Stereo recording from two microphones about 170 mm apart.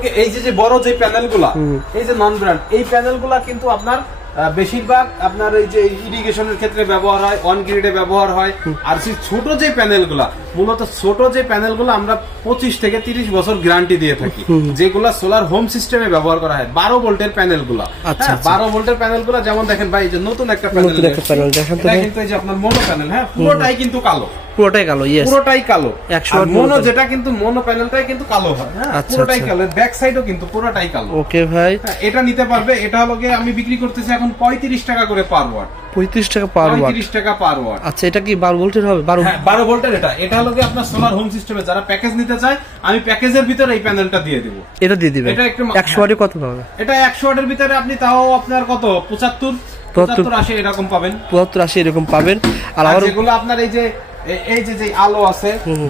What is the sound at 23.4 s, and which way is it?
A man's voice, 5° left (ahead or behind).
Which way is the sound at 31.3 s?
Centre (ahead or behind).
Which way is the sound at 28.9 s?
5° left (ahead or behind).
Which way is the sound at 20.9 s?
20° left (ahead or behind).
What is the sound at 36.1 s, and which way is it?
Speech, 5° left (ahead or behind).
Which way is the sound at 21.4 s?
5° left (ahead or behind).